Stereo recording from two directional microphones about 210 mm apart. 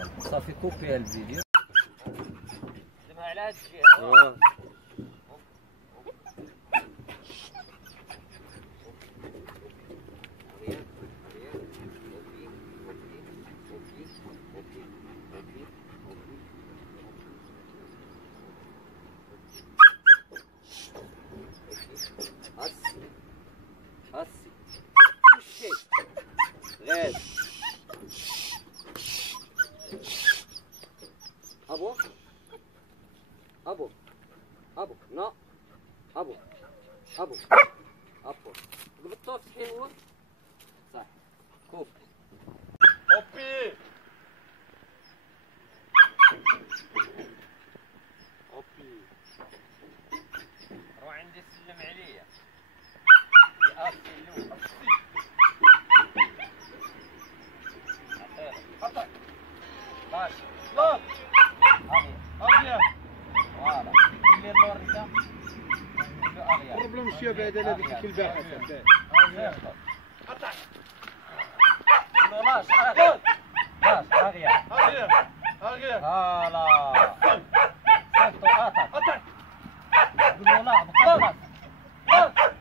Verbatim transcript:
صافي كوبي الفيديو دابا على هاد الجهه. هسي هسي وشي غاد ابو ابو ابو نا ابو ابو ابو قبطو فتحي هو صح كوب اوبي اوبي روح عندي السلم عليا يا اخي اللون خطأ ماشي لا هذه هذه فوالا اللي اللور انت بروبليم شويه بعد على ديك الباحث قطع خلاص خلاص هذه هذه هذه هلا صفطوا قطع قطع قولوا لا بطل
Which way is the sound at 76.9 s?
35° right (ahead or behind).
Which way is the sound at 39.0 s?
20° right (ahead or behind).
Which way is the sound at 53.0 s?
35° right (ahead or behind).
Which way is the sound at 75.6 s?
Centre (ahead or behind).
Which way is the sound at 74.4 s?
25° right (ahead or behind).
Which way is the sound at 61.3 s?
35° right (ahead or behind).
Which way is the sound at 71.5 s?
35° right (ahead or behind).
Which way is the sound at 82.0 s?
25° right (ahead or behind).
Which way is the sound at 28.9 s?
25° right (ahead or behind).